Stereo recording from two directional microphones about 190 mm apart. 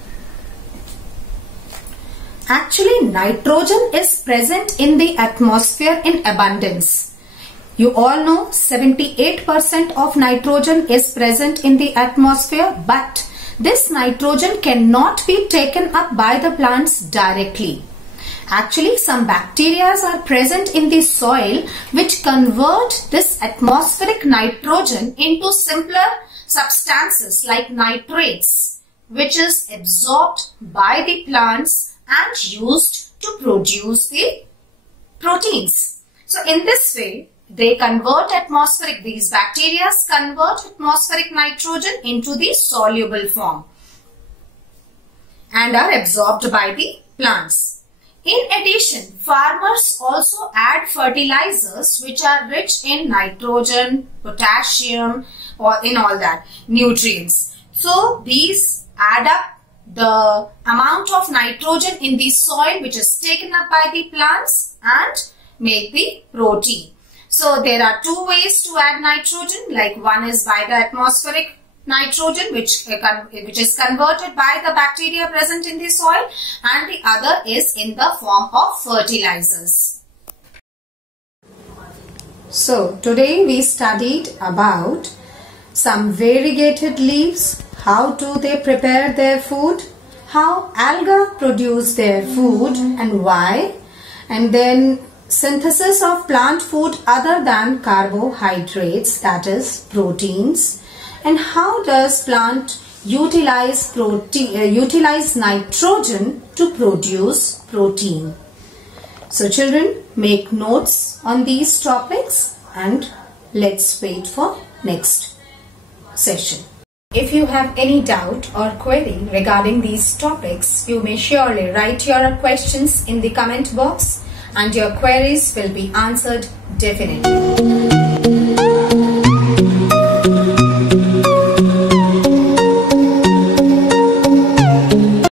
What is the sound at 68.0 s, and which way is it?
A woman's voice, 5° right (ahead or behind).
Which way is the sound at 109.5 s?
5° right (ahead or behind).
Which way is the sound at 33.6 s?
Centre (ahead or behind).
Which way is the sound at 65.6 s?
5° right (ahead or behind).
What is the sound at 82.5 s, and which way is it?
A woman's voice, centre (ahead or behind).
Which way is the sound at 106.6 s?
5° right (ahead or behind).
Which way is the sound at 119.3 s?
5° left (ahead or behind).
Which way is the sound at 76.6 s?
5° right (ahead or behind).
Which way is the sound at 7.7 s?
5° right (ahead or behind).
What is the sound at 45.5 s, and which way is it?
A woman's voice, centre (ahead or behind).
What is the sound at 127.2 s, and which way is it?
Music, centre (ahead or behind).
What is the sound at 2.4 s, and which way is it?
A woman's voice, 5° right (ahead or behind).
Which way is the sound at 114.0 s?
5° right (ahead or behind).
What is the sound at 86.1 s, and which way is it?
A woman's voice, centre (ahead or behind).